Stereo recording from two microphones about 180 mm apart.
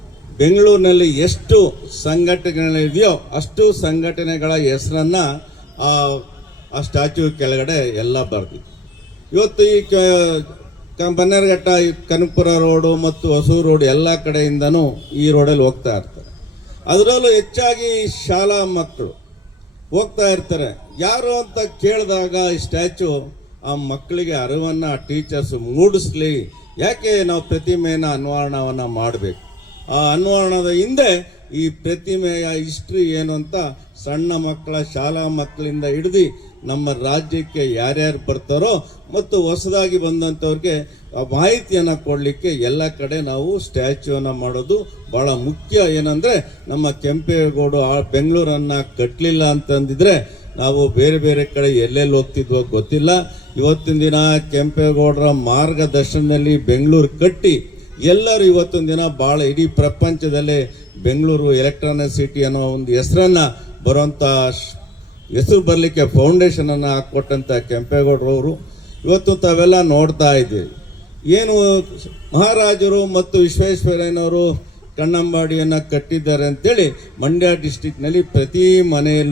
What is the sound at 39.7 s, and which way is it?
A man's voice, 70° left (ahead or behind).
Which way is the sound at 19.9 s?
70° left (ahead or behind).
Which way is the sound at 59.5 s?
70° left (ahead or behind).